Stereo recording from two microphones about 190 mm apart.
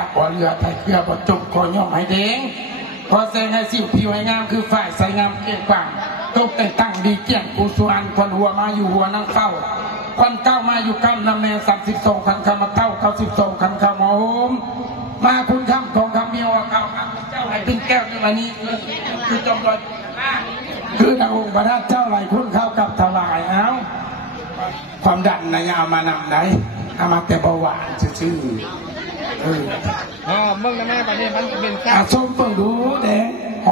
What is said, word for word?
พอเรือไทยเรือบดจมคอย่อมให้เด้งพอแสงให้สิวผิวให้งามคือฝ่ายใสงามเก่งกว่างตกแต่ตั้งดีเกี่ยงกูสุวรรณควันหัวมาอยู่หัวนั่งเฝ้าควันเก้ามาอยู่กำนำแม่สามสิบสองคันคำมาเต้าเก้าสิบสองคันคำหอมมาคุณคำของคำเมียวเขาเจ้าไหลตึงแก้วในวันนี้คือจอมรอยคือทางองค์พระเจ้าไหลคุณเข้ากับถวายเอาความดันนะยาวมานำไหนเอามาแต่เบาหวานชื่อเอออ๋อมึงนะแม่ประเดี๋ยวมันเป็นข้าวส้มเปิ่งดูเด้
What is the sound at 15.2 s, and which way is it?
Music, 55° right (ahead or behind).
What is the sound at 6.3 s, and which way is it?
A man's voice, 55° right (ahead or behind).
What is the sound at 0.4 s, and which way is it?
A man's voice, 55° right (ahead or behind).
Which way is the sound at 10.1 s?
55° right (ahead or behind).